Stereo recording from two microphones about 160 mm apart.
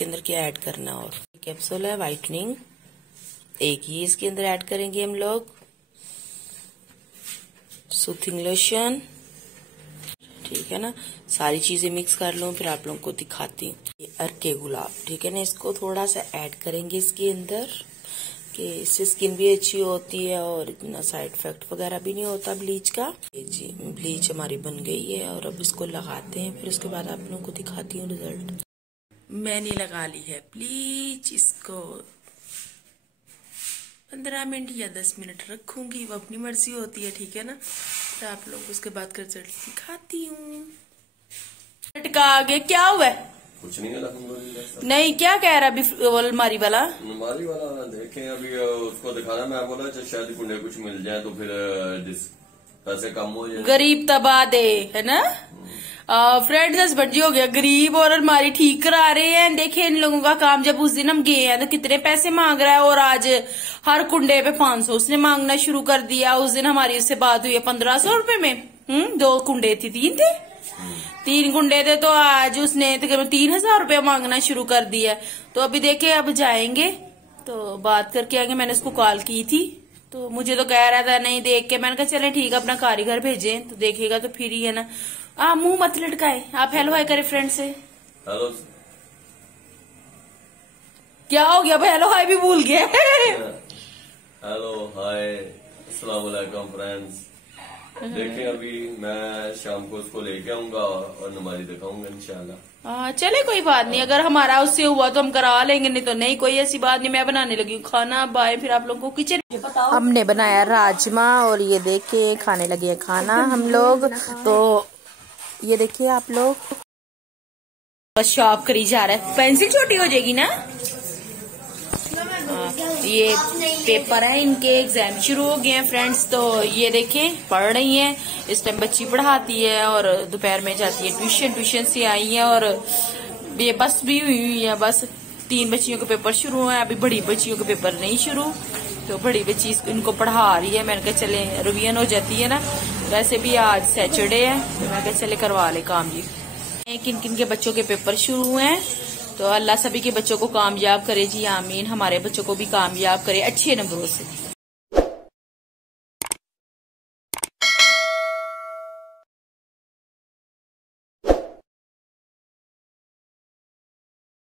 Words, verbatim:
इसके अंदर क्या ऐड करना और कैप्सूल है वाइटनिंग, एक ही इसके अंदर ऐड करेंगे हम लोग। सूथिंग लोशन, ठीक है ना। सारी चीजें मिक्स कर लो, फिर आप लोगों को दिखाती हूँ। ये अर्के गुलाब, ठीक है ना, इसको थोड़ा सा ऐड करेंगे इसके अंदर कि इससे स्किन भी अच्छी होती है और इतना साइड इफेक्ट वगैरह भी नहीं होता ब्लीच का। जी ब्लीच हमारी बन गई है और अब इसको लगाते हैं, फिर उसके बाद आप लोगों को दिखाती हूँ रिजल्ट। मैंने लगा ली है ब्लीच, इसको पंद्रह मिनट या दस मिनट रखूंगी, वो अपनी मर्जी होती है, ठीक है ना। तो आप लोग उसके बाद कर रिजल्ट दिखाती हूँ। लटका आगे क्या हुआ है? कुछ नहीं है। नहीं क्या कह रहा अभी अलमारी वाला? अलमारी वाला देखें अभी उसको दिखाना, मैं बोला शायद कुंडे कुछ मिल जाए तो फिर पैसे कम हो जाए। गरीब तबाह दे, है ना। फ्रेंड्स हस्बैंड जी हो गया गरीब और अलमारी ठीक करा रहे हैं। देखे इन लोगों का काम, जब उस दिन हम गए हैं तो कितने पैसे मांग रहा है और आज हर कुंडे पे पांच सौ उसने मांगना शुरू कर दिया। उस दिन हमारी उससे बात हुई है पंद्रह सौ रूपये में। हम्म दो कुंडे थी, तीन थे तीन कुंडे थे, तो आज उसने तकरीबन तीन हजार रूपया मांगना शुरू कर दिया। तो अभी देखे अब जाएंगे तो बात करके आएंगे। मैंने उसको कॉल की थी तो मुझे तो कह रहा था नहीं, देख के मैंने कहा चले ठीक है अपना कारीगर भेजे तो देखेगा तो फिर ही है ना। आ मुंह मत लटकाए, आप हेलो हाय करे फ्रेंड से। हेलो क्या हो गया भाई, हेलो हाय भी भूल गए। हेलो हाय अस्सलाम वालेकुम फ्रेंड्स। देखें अभी मैं शाम को उसको लेके आऊंगा और नमारी दिखाऊंगा इंशाल्लाह। हाँ चले कोई बात नहीं, अगर हमारा उससे हुआ तो हम करा लेंगे, नहीं तो नहीं, कोई ऐसी बात नहीं। मैं बनाने लगी हूँ खाना, बाय फिर आप लोगों को किचन। हमने बनाया राजमा और ये देखे खाने लगे हैं खाना हम लोग। तो ये देखिए आप लोग, बस शॉप करी जा रहा है। पेंसिल छोटी हो जाएगी ना। ये पेपर है इनके, एग्जाम शुरू हो गए हैं फ्रेंड्स। तो ये देखें पढ़ रही हैं, इस टाइम बच्ची पढ़ाती है और दोपहर में जाती है ट्यूशन। ट्यूशन से आई है और ये बस भी हुई हुई है। बस तीन बच्चियों के पेपर शुरू हैं, अभी बड़ी बच्चियों के पेपर नहीं शुरू। तो बड़ी बच्ची इनको पढ़ा रही है। मैंने कहा चले रिवीजन हो जाती है ना, वैसे भी आज सैटरडे है तो मैंने कहा चले करवा ले काम जी। किन किन के बच्चों के पेपर शुरू हैं तो अल्लाह सभी के बच्चों को कामयाब करे जी, आमीन। हमारे बच्चों को भी कामयाब करे अच्छे नंबरों से।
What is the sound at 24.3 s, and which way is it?
A woman's voice, 5° right (ahead or behind).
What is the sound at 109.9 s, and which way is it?
Speech, 20° right (ahead or behind).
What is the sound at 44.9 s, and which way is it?
A woman's voice, centre (ahead or behind).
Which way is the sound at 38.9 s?
5° left (ahead or behind).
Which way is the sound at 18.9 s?
5° left (ahead or behind).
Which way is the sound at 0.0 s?
Centre (ahead or behind).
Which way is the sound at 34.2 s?
5° left (ahead or behind).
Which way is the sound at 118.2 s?
10° left (ahead or behind).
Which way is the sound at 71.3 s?
5° right (ahead or behind).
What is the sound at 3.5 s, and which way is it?
Speech, 5° left (ahead or behind).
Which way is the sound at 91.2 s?
10° right (ahead or behind).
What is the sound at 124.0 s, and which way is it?
A woman's voice, 15° right (ahead or behind).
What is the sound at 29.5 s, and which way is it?
Speech, 10° left (ahead or behind).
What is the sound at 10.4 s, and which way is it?
A woman's voice, 10° left (ahead or behind).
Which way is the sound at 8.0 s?
5° left (ahead or behind).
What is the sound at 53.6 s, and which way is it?
Speech, centre (ahead or behind).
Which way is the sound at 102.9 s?
5° right (ahead or behind).